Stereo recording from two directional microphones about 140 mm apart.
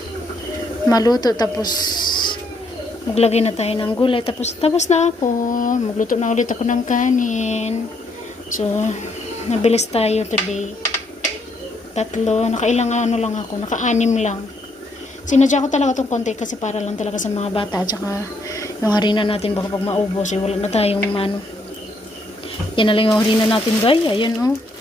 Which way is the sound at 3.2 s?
50° left (ahead or behind).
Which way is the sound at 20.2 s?
55° left (ahead or behind).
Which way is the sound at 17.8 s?
20° left (ahead or behind).